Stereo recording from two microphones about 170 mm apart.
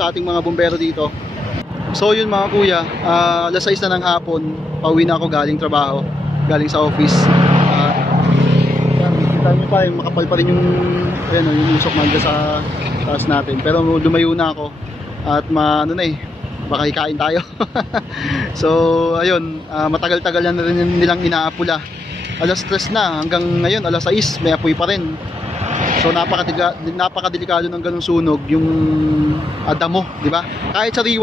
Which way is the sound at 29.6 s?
Centre (ahead or behind).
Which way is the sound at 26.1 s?
Centre (ahead or behind).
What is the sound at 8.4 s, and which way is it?
Vehicle, 85° right.